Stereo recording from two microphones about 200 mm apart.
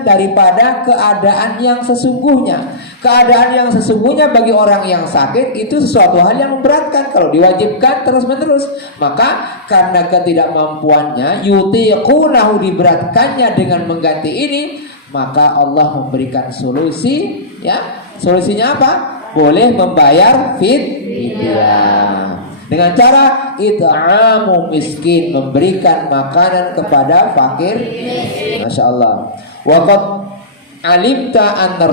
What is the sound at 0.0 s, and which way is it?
A man's voice, 55° left (ahead or behind).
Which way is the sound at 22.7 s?
55° left (ahead or behind).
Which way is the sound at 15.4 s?
55° left (ahead or behind).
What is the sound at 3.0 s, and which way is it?
A man's voice, 55° left (ahead or behind).